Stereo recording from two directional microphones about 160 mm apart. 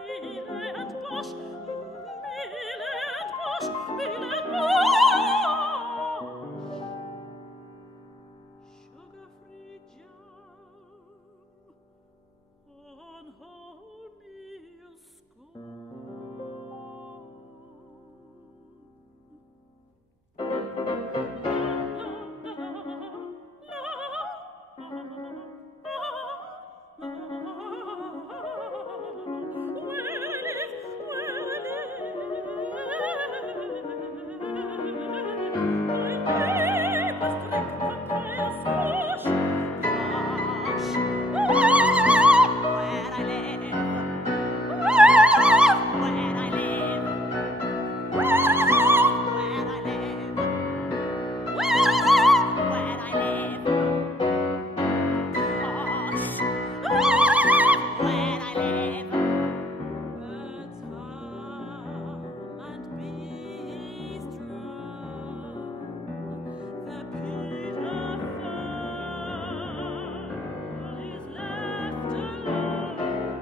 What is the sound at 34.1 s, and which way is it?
Music, 10° right (ahead or behind).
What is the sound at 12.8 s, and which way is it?
Music, centre (ahead or behind).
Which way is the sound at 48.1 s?
15° right (ahead or behind).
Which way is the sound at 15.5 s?
35° left (ahead or behind).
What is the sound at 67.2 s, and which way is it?
Music, 5° left (ahead or behind).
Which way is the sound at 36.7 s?
15° right (ahead or behind).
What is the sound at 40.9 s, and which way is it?
Music, 5° right (ahead or behind).